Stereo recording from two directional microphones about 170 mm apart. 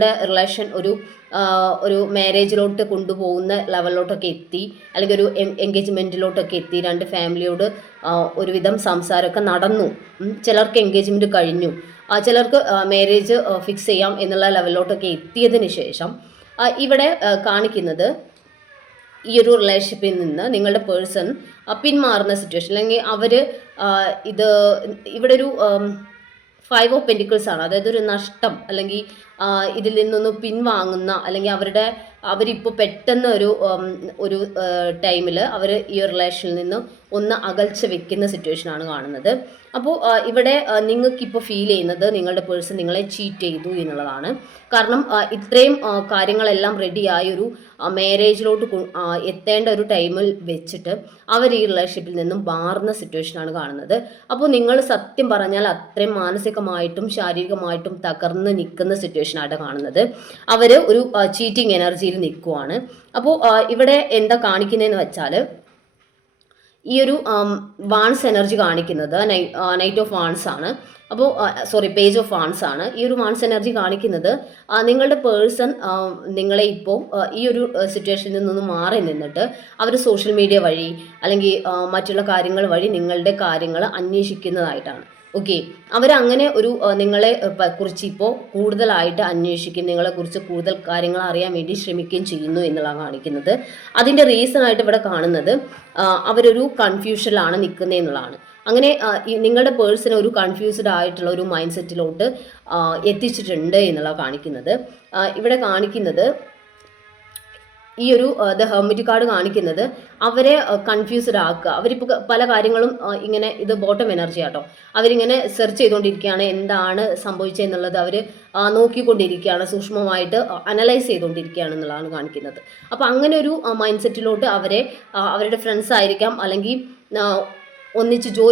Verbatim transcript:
Relation ഒരു ഒരു മാരേജിലോട്ട് കൊണ്ടുപോകുന്ന ലെവലിലോട്ടൊക്കെ എത്തി, അല്ലെങ്കിൽ ഒരു എൻഗേജ്മെൻറ്റിലോട്ടൊക്കെ എത്തി. രണ്ട് ഫാമിലിയോട് ഒരുവിധം സംസാരമൊക്കെ നടന്നു. ചിലർക്ക് എൻഗേജ്മെൻറ്റ് കഴിഞ്ഞു, ചിലർക്ക് മാരേജ് ഫിക്സ് ചെയ്യാം എന്നുള്ള ലെവലിലോട്ടൊക്കെ എത്തിയതിന് ശേഷം ഇവിടെ കാണിക്കുന്നത് ഈ ഒരു റിലേഷൻഷിപ്പിൽ നിന്ന് നിങ്ങളുടെ പേഴ്സൺ പിന്മാറുന്ന സിറ്റുവേഷൻ, അല്ലെങ്കിൽ അവർ ഇത് ഇവിടെ ഒരു ഫൈവ് ഓഫ് പെൻറ്റിക്കിൾസ് ആണ്, അതായത് ഒരു നഷ്ടം അല്ലെങ്കിൽ ഇതിൽ നിന്നൊന്ന് പിൻവാങ്ങുന്ന, അല്ലെങ്കിൽ അവരുടെ അവരിപ്പോൾ പെട്ടെന്ന് ഒരു ഒരു ടൈമിൽ അവർ ഈ റിലേഷനിൽ നിന്ന് ഒന്ന് അകൽച്ച വെക്കുന്ന സിറ്റുവേഷനാണ് കാണുന്നത്. അപ്പോൾ ഇവിടെ നിങ്ങൾക്കിപ്പോൾ ഫീൽ ചെയ്യുന്നത് നിങ്ങളുടെ പേഴ്സൺ നിങ്ങളെ ചീറ്റ് ചെയ്തു എന്നുള്ളതാണ്. കാരണം ഇത്രയും കാര്യങ്ങളെല്ലാം റെഡിയായി ഒരു മാരേജിലോട്ട് എത്തേണ്ട ഒരു ടൈമിൽ വെച്ചിട്ട് അവർ ഈ റിലേഷൻഷിപ്പിൽ നിന്നും മാറുന്ന സിറ്റുവേഷനാണ് കാണുന്നത്. അപ്പോൾ നിങ്ങൾ സത്യം പറഞ്ഞാൽ അത്രയും മാനസികമായിട്ടും ശാരീരികമായിട്ടും തകർന്ന് നിൽക്കുന്ന സിറ്റുവേഷനായിട്ട് കാണുന്നത്. അവർ ഒരു ചീറ്റിംഗ് എനർജിയിൽ നിൽക്കുവാണ്. അപ്പോൾ ഇവിടെ എന്താ കാണിക്കുന്നതെന്ന് വെച്ചാൽ ഈ ഒരു വാൺസ് എനർജി കാണിക്കുന്നത് നൈറ്റ് ഓഫ് വാൺസ് ആണ്. അപ്പോൾ സോറി പേജ് ഓഫ് വാൺസ് ആണ്. ഈ ഒരു വാൺസ് എനർജി കാണിക്കുന്നത് നിങ്ങളുടെ പേഴ്സൺ നിങ്ങളെ ഇപ്പോൾ ഈ ഒരു സിറ്റുവേഷനിൽ നിന്നൊന്ന് മാറി നിന്നിട്ട് അവർ സോഷ്യൽ മീഡിയ വഴി അല്ലെങ്കിൽ മറ്റുള്ള കാര്യങ്ങൾ വഴി നിങ്ങളുടെ കാര്യങ്ങൾ അന്വേഷിക്കുന്നതായിട്ടാണ്. ഓക്കെ, അവരങ്ങനെ ഒരു നിങ്ങളെ കുറിച്ച് ഇപ്പോൾ കൂടുതലായിട്ട് അന്വേഷിക്കും, നിങ്ങളെക്കുറിച്ച് കൂടുതൽ കാര്യങ്ങൾ അറിയാൻ വേണ്ടി ശ്രമിക്കുകയും ചെയ്യുന്നു എന്നുള്ളതാണ് കാണിക്കുന്നത്. അതിൻ്റെ റീസൺ ആയിട്ട് ഇവിടെ കാണുന്നത് അവരൊരു കൺഫ്യൂഷനിലാണ് നിൽക്കുന്നത് എന്നുള്ളതാണ്. അങ്ങനെ നിങ്ങളുടെ പേഴ്സൺ ഒരു കൺഫ്യൂസ്ഡ് ആയിട്ടുള്ള ഒരു മൈൻഡ് സെറ്റിലോട്ട് എത്തിച്ചിട്ടുണ്ട് എന്നുള്ള കാണിക്കുന്നത്. ഇവിടെ കാണിക്കുന്നത് ഈ ഒരു ദ ഹെർമിറ്റ് കാർഡ് കാണിക്കുന്നത് അവരെ കൺഫ്യൂസ്ഡ് ആക്കുക. അവരിപ്പോൾ പല കാര്യങ്ങളും ഇങ്ങനെ, ഇത് ബോട്ടം എനർജി ആട്ടോ, അവരിങ്ങനെ സെർച്ച് ചെയ്തുകൊണ്ടിരിക്കുകയാണ്, എന്താണ് സംഭവിച്ചതെന്നുള്ളത് അവർ നോക്കിക്കൊണ്ടിരിക്കുകയാണ്, സൂക്ഷ്മമായിട്ട് അനലൈസ് ചെയ്തുകൊണ്ടിരിക്കുകയാണ് എന്നുള്ളതാണ് കാണിക്കുന്നത്. അപ്പോൾ അങ്ങനെ ഒരു മൈൻഡ് സെറ്റിലോട്ട് അവരെ അവരുടെ ഫ്രണ്ട്സ് ആയിരിക്കാം, അല്ലെങ്കിൽ ഒന്നിച്ച് ജോലി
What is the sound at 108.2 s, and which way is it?
A woman's voice, 15° left (ahead or behind).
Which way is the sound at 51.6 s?
15° left (ahead or behind).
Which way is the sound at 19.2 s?
10° left (ahead or behind).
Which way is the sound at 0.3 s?
10° left (ahead or behind).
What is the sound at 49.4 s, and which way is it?
A woman's voice, 10° left (ahead or behind).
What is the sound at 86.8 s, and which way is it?
A woman's voice, 15° left (ahead or behind).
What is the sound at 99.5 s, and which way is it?
A woman's voice, 10° left (ahead or behind).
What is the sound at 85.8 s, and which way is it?
Speech, 15° left (ahead or behind).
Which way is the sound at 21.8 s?
15° left (ahead or behind).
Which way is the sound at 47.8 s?
15° left (ahead or behind).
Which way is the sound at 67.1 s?
20° left (ahead or behind).